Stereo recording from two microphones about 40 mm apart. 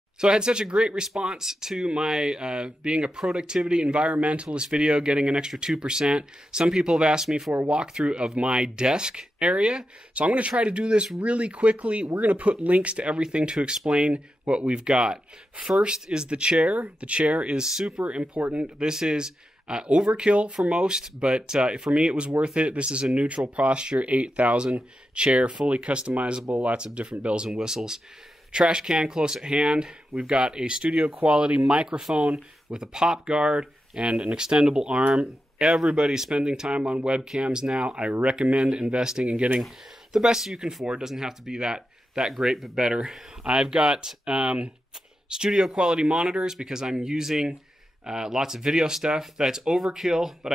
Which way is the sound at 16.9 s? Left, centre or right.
Right.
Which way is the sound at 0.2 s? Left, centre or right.
Right.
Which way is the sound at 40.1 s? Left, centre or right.
Centre.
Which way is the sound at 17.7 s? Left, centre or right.
Centre.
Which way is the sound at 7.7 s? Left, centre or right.
Right.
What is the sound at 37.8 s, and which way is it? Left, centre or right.
Speech, right.